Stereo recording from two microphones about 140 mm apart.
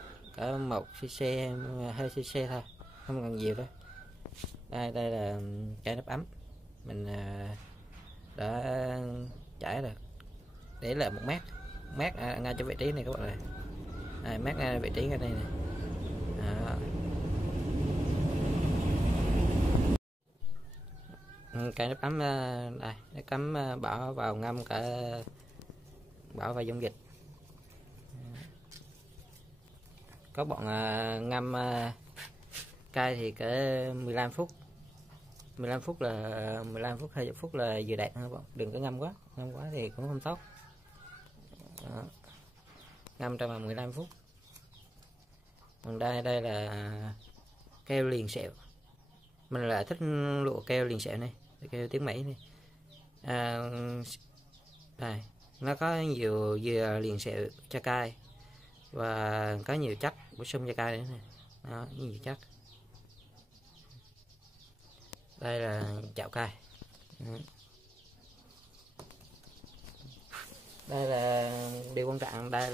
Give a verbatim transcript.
cả một cc hai cc thôi, không cần nhiều đâu. Đây đây là chai nước ấm mình đã chảy rồi, để lại một mát mát à, ngay chỗ vị trí này các bạn này, à, mát ngay vị trí ngay đây này. À. Cái nước ấm đây, nó cắm bỏ vào ngâm cả bỏ vào dung dịch, có bọn ngâm cay thì cỡ mười lăm phút, mười lăm phút là mười lăm phút hai mươi phút là vừa đạt các bạn, đừng có ngâm quá, ngâm quá thì cũng không tốt. Đó. Ngâm trong vòng mười lăm phút. Còn đây đây là keo liền sẹo, mình lại thích lụa keo liền sẹo này, keo tiếng Mỹ này. À, đây nó có nhiều dừa liền sẹo cho cay và có nhiều chất bổ sung cho cay nữa này. Đó, nhiều chất. Đây là chảo cay. Đây là điều quan trọng, đây là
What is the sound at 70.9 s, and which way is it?
Mantra, 25° right (ahead or behind).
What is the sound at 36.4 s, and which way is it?
Speech, 20° right (ahead or behind).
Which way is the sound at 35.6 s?
10° right (ahead or behind).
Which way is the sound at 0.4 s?
Centre (ahead or behind).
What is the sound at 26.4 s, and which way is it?
Speech, 5° right (ahead or behind).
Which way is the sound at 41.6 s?
20° right (ahead or behind).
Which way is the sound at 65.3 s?
5° right (ahead or behind).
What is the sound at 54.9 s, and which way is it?
Speech, centre (ahead or behind).